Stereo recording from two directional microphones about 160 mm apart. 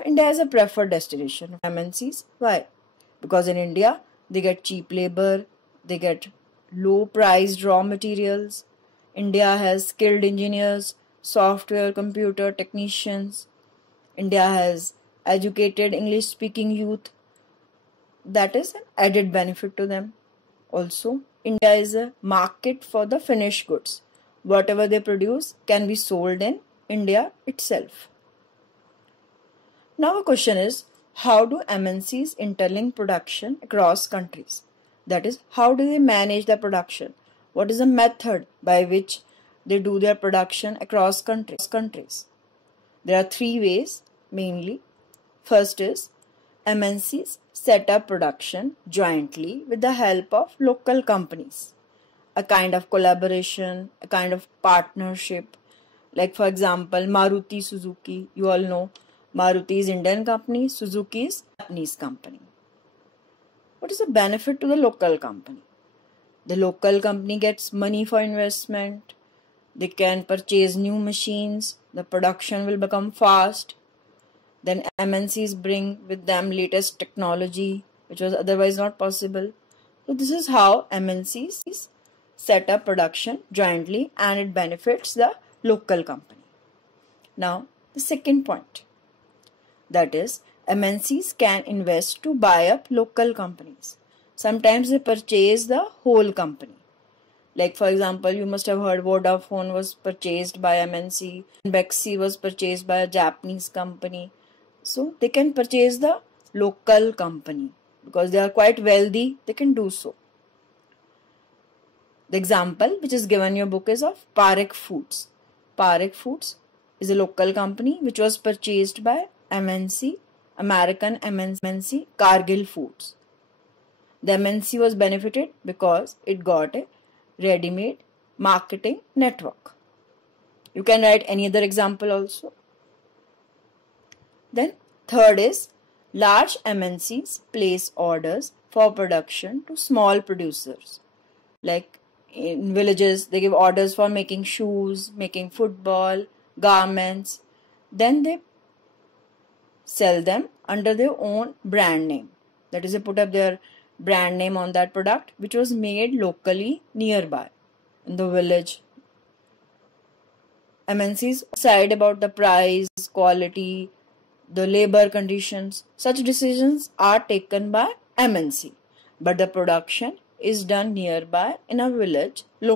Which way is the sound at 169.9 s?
50° left (ahead or behind).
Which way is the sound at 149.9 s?
30° left (ahead or behind).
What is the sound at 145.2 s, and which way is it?
Speech, 50° left (ahead or behind).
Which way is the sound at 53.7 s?
30° left (ahead or behind).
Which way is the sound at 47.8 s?
30° left (ahead or behind).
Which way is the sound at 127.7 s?
40° left (ahead or behind).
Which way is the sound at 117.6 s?
45° left (ahead or behind).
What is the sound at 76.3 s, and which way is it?
Speech, 25° left (ahead or behind).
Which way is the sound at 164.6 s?
40° left (ahead or behind).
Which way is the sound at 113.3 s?
45° left (ahead or behind).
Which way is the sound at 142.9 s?
25° left (ahead or behind).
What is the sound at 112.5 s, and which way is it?
A woman's voice, 30° left (ahead or behind).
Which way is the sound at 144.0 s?
45° left (ahead or behind).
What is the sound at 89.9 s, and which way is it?
Speech, 25° left (ahead or behind).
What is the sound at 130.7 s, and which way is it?
Speech, 35° left (ahead or behind).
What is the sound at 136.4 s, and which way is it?
Speech, 45° left (ahead or behind).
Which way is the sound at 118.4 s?
30° left (ahead or behind).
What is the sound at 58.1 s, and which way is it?
A woman's voice, 45° left (ahead or behind).